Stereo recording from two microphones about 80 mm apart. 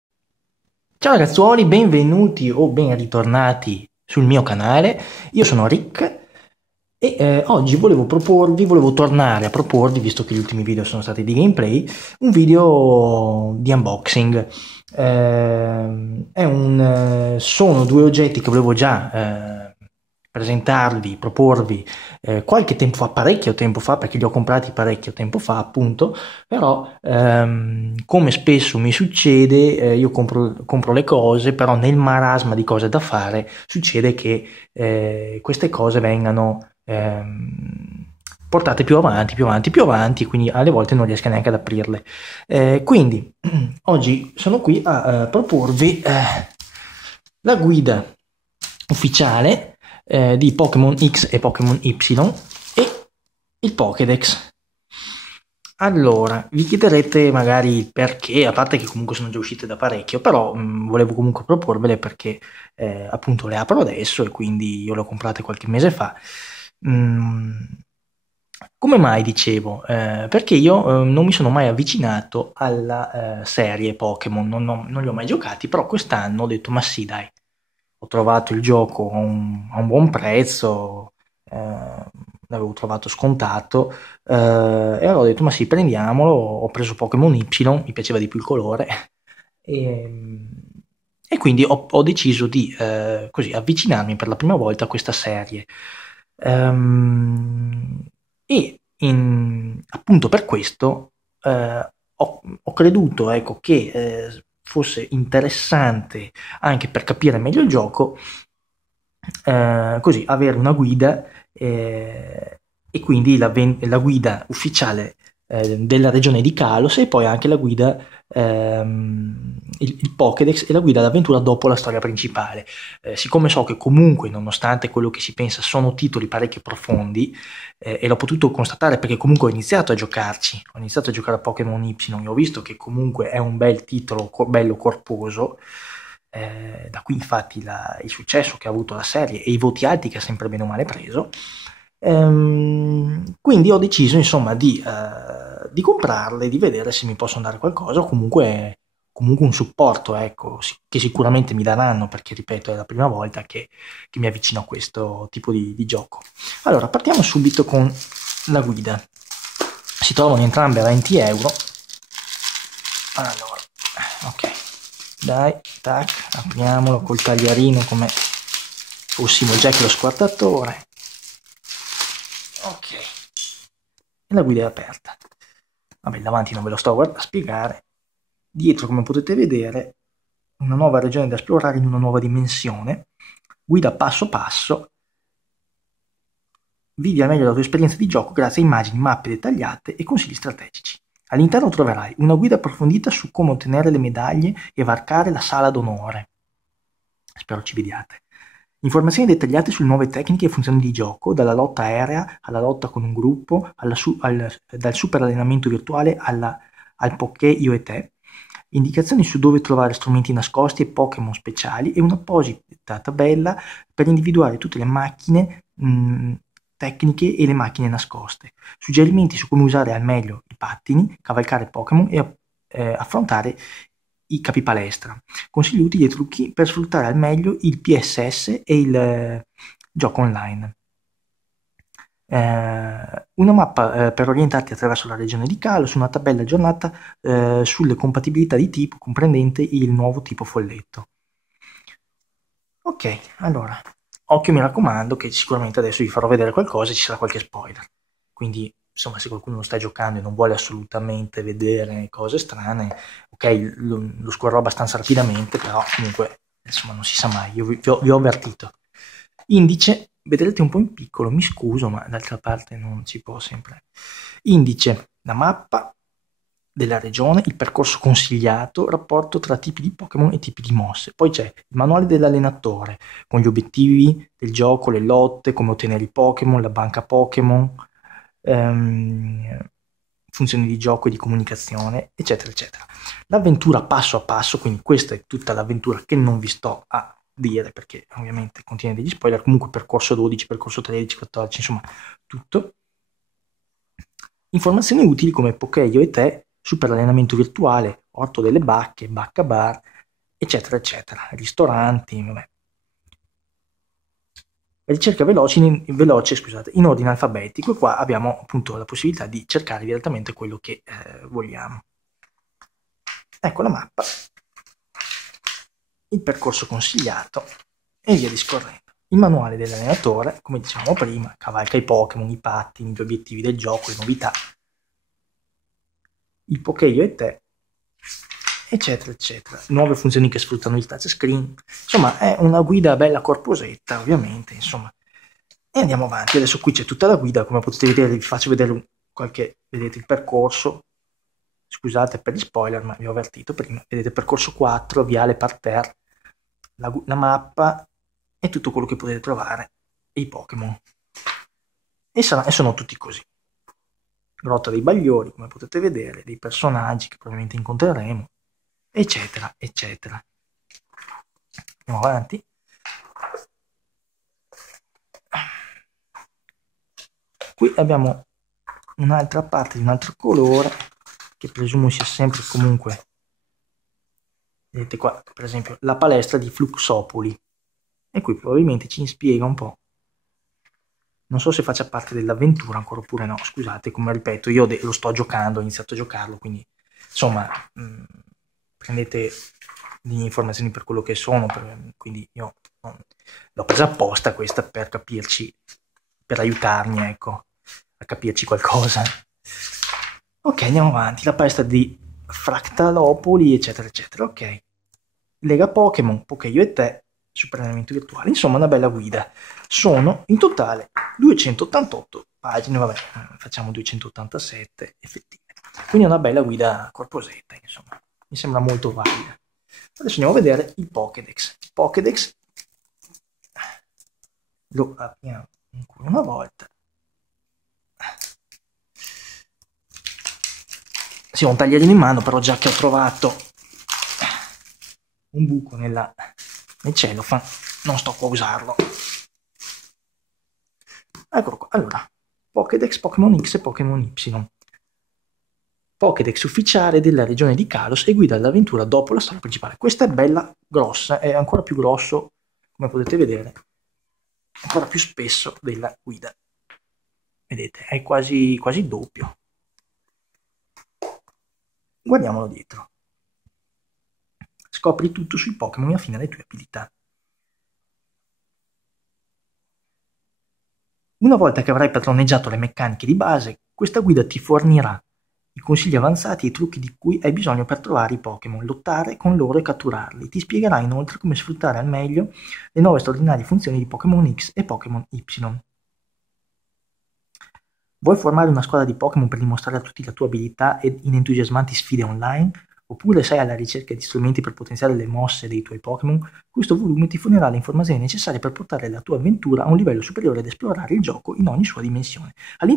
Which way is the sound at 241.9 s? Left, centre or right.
Right.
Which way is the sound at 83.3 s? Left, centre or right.
Right.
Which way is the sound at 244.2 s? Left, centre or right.
Right.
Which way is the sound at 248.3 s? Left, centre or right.
Right.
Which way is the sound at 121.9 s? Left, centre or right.
Right.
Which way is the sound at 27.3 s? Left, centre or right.
Centre.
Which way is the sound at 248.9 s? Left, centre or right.
Right.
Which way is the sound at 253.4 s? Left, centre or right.
Right.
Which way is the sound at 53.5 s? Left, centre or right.
Right.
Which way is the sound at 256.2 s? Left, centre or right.
Right.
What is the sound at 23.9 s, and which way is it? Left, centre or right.
Speech, right.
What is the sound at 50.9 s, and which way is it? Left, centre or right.
Speech, right.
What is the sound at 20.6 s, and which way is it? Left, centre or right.
Speech, centre.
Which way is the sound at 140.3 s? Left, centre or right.
Right.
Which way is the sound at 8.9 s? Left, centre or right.
Centre.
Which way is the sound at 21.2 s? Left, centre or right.
Right.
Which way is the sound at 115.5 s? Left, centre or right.
Right.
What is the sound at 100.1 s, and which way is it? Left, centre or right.
Speech, centre.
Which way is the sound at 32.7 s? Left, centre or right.
Centre.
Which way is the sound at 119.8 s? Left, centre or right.
Right.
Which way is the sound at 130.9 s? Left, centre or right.
Right.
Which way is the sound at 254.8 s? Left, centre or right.
Right.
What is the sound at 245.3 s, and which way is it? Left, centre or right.
Speech, right.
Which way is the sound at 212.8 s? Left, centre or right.
Centre.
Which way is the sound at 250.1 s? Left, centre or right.
Right.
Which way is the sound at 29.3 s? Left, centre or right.
Right.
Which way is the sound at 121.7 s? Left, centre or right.
Right.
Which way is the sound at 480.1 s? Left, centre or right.
Centre.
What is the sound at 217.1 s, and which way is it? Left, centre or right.
Speech, centre.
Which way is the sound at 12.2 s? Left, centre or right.
Right.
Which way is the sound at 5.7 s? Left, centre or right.
Right.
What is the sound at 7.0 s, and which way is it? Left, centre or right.
Speech, right.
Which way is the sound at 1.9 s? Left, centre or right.
Right.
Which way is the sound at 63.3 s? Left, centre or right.
Centre.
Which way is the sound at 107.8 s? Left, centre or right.
Right.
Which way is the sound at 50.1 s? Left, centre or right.
Right.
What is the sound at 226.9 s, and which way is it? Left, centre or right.
Speech, centre.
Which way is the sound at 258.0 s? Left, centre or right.
Right.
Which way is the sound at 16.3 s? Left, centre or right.
Right.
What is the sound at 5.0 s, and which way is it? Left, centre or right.
Speech, right.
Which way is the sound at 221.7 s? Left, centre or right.
Right.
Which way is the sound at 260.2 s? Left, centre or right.
Right.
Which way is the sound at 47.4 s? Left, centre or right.
Right.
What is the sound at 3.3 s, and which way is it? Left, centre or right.
Speech, centre.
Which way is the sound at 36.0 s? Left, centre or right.
Right.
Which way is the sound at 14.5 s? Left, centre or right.
Right.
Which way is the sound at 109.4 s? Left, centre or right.
Right.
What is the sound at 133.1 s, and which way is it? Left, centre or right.
Speech, right.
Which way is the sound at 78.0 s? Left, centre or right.
Right.